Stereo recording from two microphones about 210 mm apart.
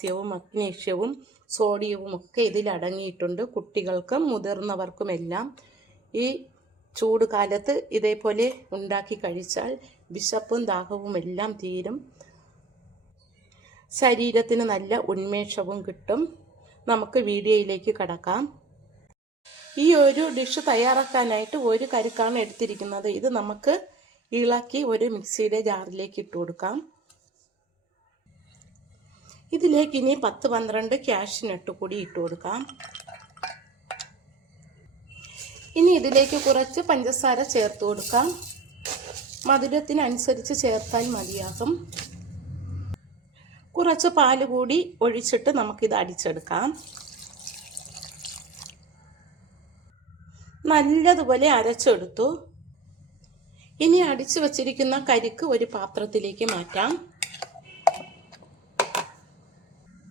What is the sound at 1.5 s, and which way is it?
Speech, 30° right (ahead or behind).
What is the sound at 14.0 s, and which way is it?
Speech, 20° right (ahead or behind).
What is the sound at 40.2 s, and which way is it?
Speech, 30° right (ahead or behind).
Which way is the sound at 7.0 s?
15° right (ahead or behind).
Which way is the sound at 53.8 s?
35° right (ahead or behind).